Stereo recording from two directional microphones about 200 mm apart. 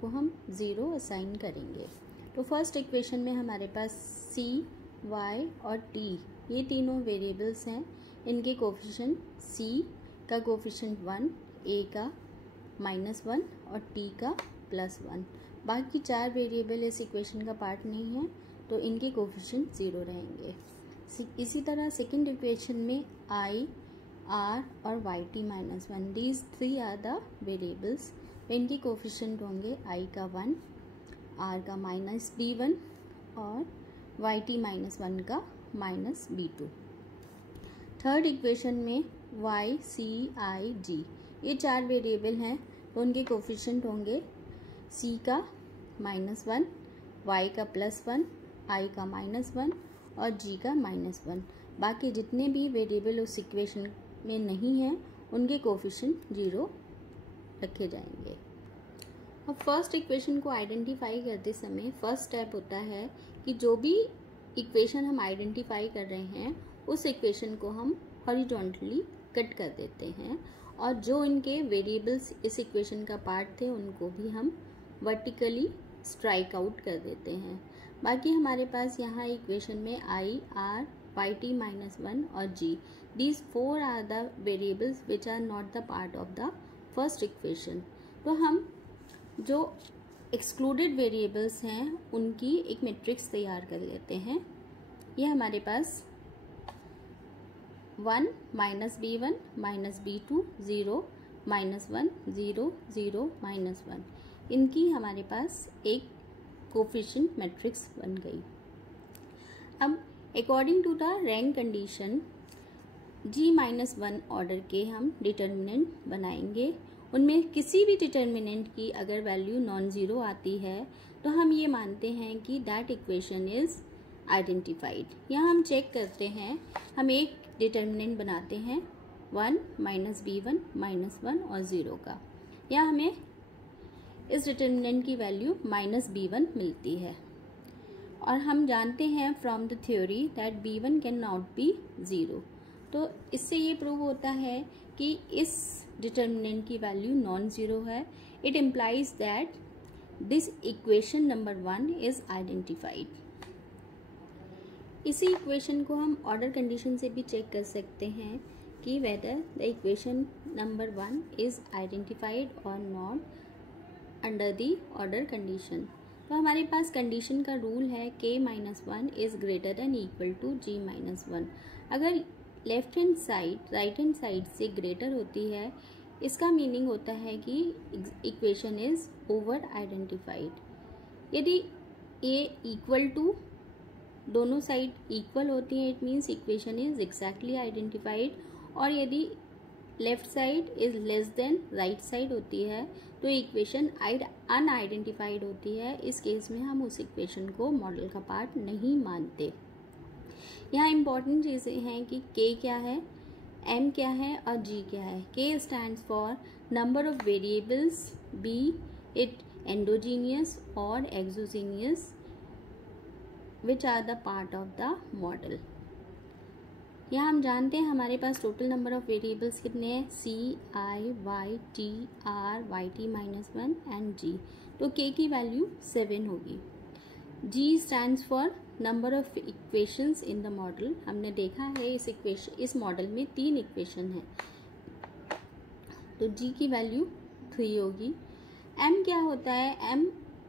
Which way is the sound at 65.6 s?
20° left (ahead or behind).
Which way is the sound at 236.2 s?
20° left (ahead or behind).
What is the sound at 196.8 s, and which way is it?
A woman's voice, 25° left (ahead or behind).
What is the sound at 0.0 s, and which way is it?
A woman's voice, 20° left (ahead or behind).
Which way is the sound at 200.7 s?
25° left (ahead or behind).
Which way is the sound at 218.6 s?
20° left (ahead or behind).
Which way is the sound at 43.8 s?
15° left (ahead or behind).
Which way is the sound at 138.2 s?
25° left (ahead or behind).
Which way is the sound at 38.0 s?
15° left (ahead or behind).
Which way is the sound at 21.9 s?
20° left (ahead or behind).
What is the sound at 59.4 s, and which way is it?
A woman's voice, 20° left (ahead or behind).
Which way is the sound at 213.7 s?
20° left (ahead or behind).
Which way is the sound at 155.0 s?
25° left (ahead or behind).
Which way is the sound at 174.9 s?
25° left (ahead or behind).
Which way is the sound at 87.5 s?
20° left (ahead or behind).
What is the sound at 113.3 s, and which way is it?
A woman's voice, 25° left (ahead or behind).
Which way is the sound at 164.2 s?
25° left (ahead or behind).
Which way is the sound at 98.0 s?
20° left (ahead or behind).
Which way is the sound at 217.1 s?
20° left (ahead or behind).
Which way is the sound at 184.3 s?
25° left (ahead or behind).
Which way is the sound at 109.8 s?
30° left (ahead or behind).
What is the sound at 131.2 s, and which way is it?
A woman's voice, 25° left (ahead or behind).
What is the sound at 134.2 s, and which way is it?
A woman's voice, 25° left (ahead or behind).